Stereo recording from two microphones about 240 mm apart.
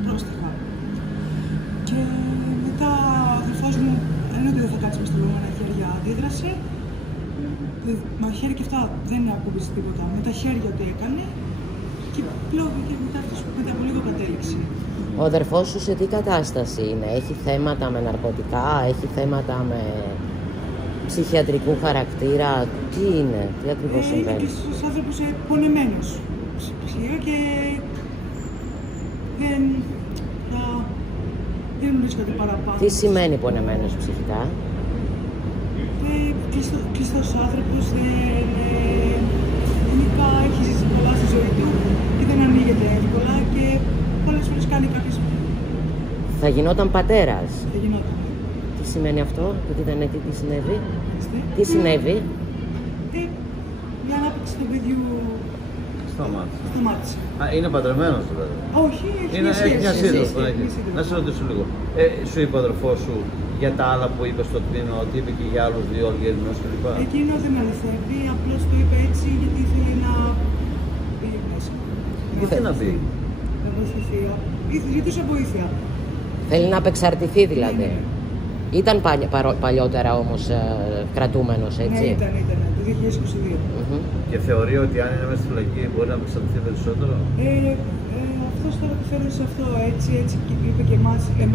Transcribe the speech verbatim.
πρόστιχα. Και μετά ο αδελφός μου εννοείται δεν θα κάτσει με στριμωμένα χέρια αντίδραση. Μαχαίρι και αυτά δεν ακούμπησε τίποτα. Με τα χέρια τι έκανε και πλώγει και μετά, μετά από λίγο κατέληξε. Ο αδερφός σου σε τι κατάσταση είναι, έχει θέματα με ναρκωτικά, έχει θέματα με ψυχιατρικού χαρακτήρα, τι είναι, τι ακριβώς συμβαίνει? Είναι και ένας άνθρωπος πονεμένος ψυχικά και δεν, θα, δεν γνωρίζει κάτι παραπάνω. Τι σημαίνει πονεμένος ψυχικά? Ε, κλειστό, κλειστός άνθρωπος, δεν, ε, γενικά έχει ζήσει πολλά στη ζωή του και δεν ανοίγεται εύκολα και πολλές φορές κάνει κάποιες... Θα γινόταν πατέρας. Θα γινόταν. Τι σημαίνει αυτό, γιατί ήταν τι, τι συνέβη? Είστε. Τι συνέβη? Ε, η ανάπτυξη του παιδιού σταμάτησε. σταμάτησε. Α, είναι παντρεμένος δηλαδή? Όχι, έχει είναι, μια σχέση. Έχει μια σύντροφο. Να σε ρωτήσω λίγο. Ε, σου είπε ο αδερφός σου για τα άλλα που είπε στο τμήμα, ότι είπε και για άλλους δύο αλγερινούς κλπ? Εκείνο δεν με αληθεύει, απλώς το είπε έτσι γιατί ήθελε να πει μέσα. Γιατί να πει? Να βοηθηθεί. Ζητούσε βοήθεια. Θέλει να απεξαρτηθεί δηλαδή. Ναι, ναι. Ήταν παλι, παρο, παλιότερα όμως ε, κρατούμενος, έτσι? Ναι, ήταν, ήταν, το δύο χιλιάδες είκοσι δύο. Mm-hmm. Και θεωρεί ότι αν είναι μέσα στη φυλακή μπορεί να απεξαρτηθεί περισσότερο? Ε, ε, αυτός τώρα το φέρνει σε αυτό, έτσι, έτσι, είπε και εμάς.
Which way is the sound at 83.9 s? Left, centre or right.
Centre.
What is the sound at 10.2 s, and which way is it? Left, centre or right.
A woman's voice, right.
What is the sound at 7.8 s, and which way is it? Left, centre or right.
A woman's voice, right.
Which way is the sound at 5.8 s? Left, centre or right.
Right.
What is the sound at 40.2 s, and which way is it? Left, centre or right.
Speech, right.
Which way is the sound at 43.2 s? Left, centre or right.
Right.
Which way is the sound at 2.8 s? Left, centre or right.
Right.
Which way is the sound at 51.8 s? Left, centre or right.
Centre.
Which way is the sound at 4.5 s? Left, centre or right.
Right.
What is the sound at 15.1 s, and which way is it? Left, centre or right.
Speech, centre.